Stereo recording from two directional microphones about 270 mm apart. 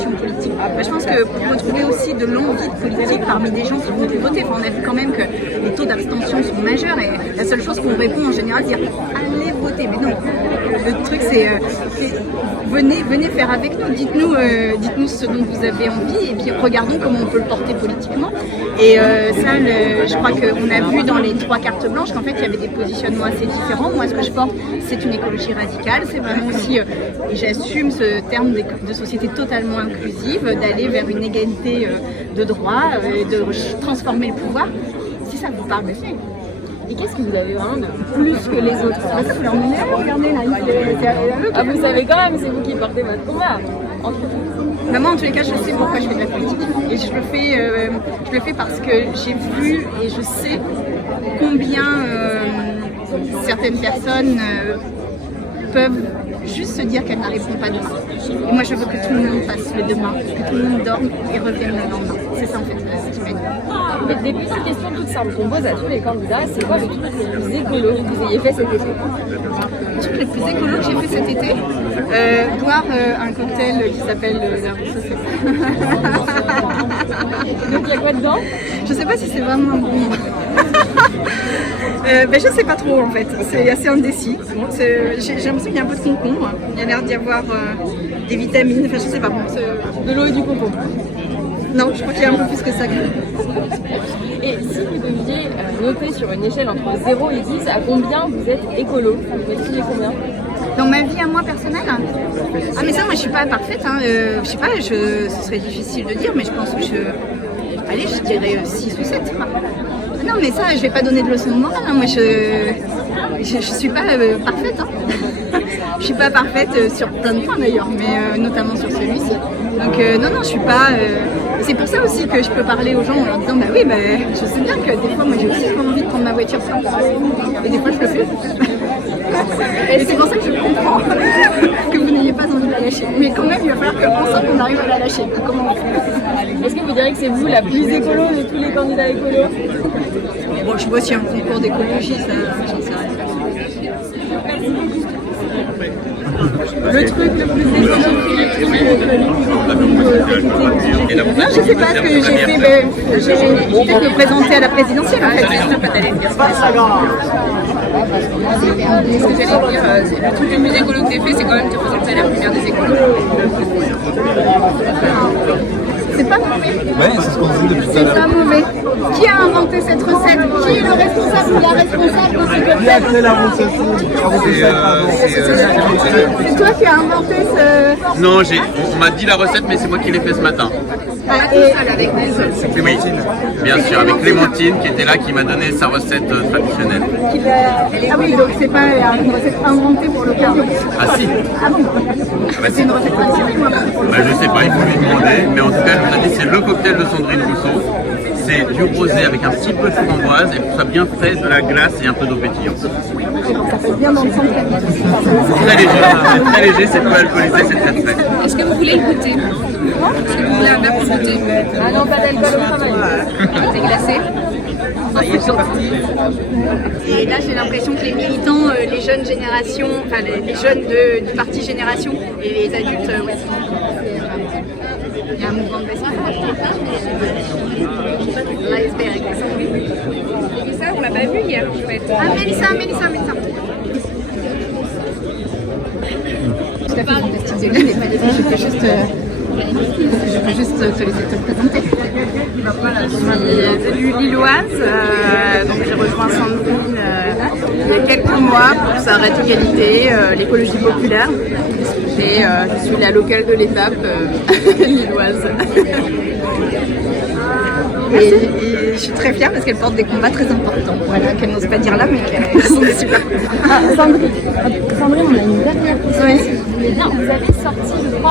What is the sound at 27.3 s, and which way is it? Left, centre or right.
Speech, centre.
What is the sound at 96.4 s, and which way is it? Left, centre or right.
A woman's voice, left.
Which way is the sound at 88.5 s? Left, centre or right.
Centre.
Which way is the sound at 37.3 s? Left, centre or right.
Left.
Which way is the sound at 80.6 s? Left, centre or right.
Centre.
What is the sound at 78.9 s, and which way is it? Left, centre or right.
Speech, centre.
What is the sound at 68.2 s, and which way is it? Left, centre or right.
Speech, left.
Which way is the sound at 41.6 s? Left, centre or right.
Left.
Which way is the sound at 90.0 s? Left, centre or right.
Left.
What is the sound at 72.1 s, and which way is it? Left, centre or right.
Speech, centre.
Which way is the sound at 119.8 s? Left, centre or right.
Centre.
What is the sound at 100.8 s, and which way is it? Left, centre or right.
A woman's voice, centre.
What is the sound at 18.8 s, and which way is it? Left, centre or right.
Speech, centre.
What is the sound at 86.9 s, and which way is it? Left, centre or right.
Speech, centre.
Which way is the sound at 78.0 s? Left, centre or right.
Left.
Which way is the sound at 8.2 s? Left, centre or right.
Centre.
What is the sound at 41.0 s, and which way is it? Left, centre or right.
Speech, centre.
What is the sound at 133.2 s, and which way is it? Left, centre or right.
Speech, centre.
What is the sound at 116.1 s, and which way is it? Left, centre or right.
Speech, centre.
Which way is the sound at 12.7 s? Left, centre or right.
Centre.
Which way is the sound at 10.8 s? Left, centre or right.
Centre.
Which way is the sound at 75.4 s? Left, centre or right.
Centre.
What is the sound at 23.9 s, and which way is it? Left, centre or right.
Speech, centre.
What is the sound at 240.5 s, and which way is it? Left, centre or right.
Speech, centre.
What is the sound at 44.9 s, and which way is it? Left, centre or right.
Speech, centre.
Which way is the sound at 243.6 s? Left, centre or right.
Centre.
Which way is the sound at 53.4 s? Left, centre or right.
Centre.